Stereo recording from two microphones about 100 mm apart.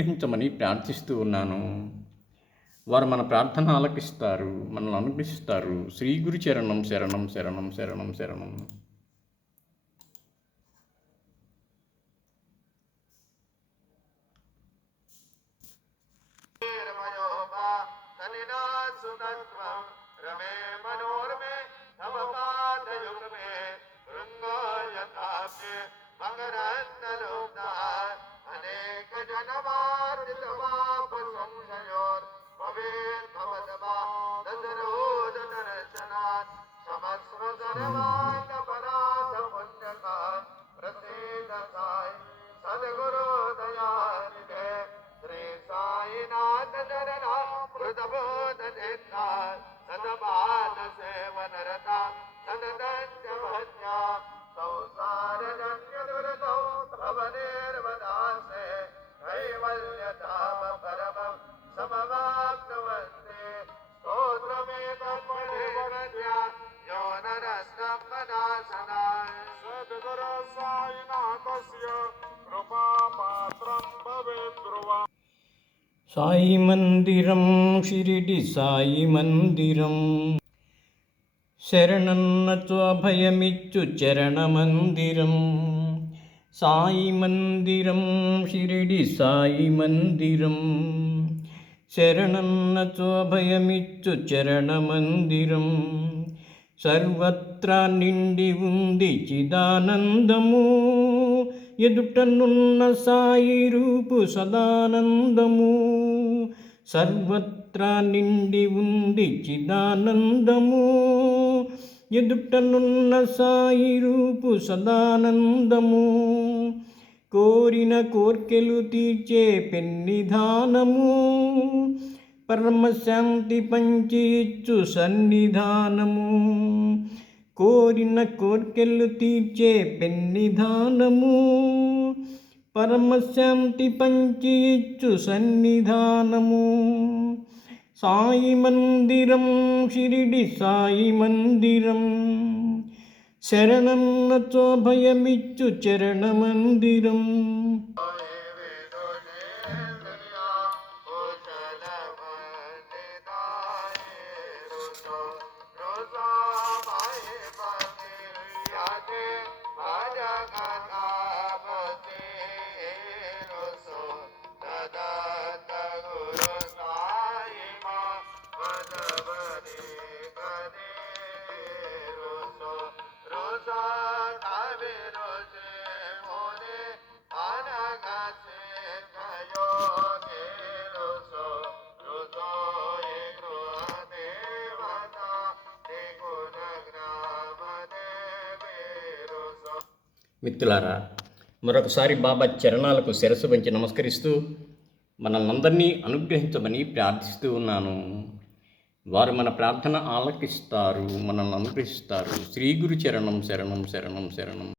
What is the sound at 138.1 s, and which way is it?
Mantra, 45° left (ahead or behind).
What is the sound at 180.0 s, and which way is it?
Music, 30° right (ahead or behind).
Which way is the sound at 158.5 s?
25° right (ahead or behind).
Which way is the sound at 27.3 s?
45° right (ahead or behind).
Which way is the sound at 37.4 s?
5° left (ahead or behind).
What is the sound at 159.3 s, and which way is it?
Music, 30° right (ahead or behind).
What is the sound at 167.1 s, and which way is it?
Music, 10° left (ahead or behind).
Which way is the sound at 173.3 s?
5° left (ahead or behind).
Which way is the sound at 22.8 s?
15° left (ahead or behind).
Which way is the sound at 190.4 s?
15° right (ahead or behind).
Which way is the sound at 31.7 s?
45° right (ahead or behind).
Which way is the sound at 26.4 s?
40° right (ahead or behind).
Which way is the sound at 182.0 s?
50° right (ahead or behind).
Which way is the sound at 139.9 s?
50° left (ahead or behind).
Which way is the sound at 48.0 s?
30° left (ahead or behind).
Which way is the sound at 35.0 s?
10° left (ahead or behind).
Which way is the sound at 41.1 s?
25° left (ahead or behind).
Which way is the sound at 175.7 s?
70° right (ahead or behind).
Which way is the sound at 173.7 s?
70° right (ahead or behind).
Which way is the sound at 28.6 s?
40° right (ahead or behind).